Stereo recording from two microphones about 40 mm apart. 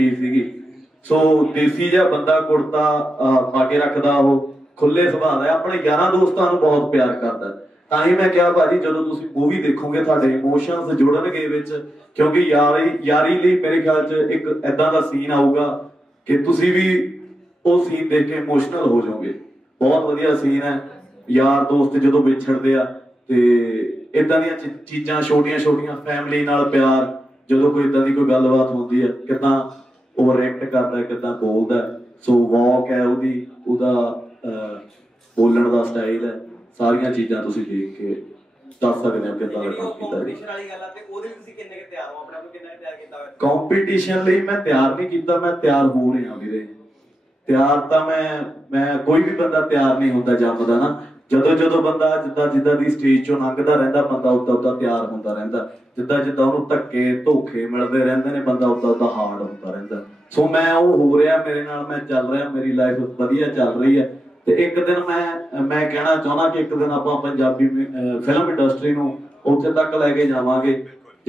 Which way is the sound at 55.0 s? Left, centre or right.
Left.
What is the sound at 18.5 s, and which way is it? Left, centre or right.
A man's voice, left.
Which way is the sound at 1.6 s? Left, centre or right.
Centre.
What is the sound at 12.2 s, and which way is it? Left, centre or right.
A man's voice, centre.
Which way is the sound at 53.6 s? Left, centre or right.
Centre.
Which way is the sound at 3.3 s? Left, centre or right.
Left.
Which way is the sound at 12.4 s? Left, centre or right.
Centre.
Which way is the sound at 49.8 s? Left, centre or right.
Left.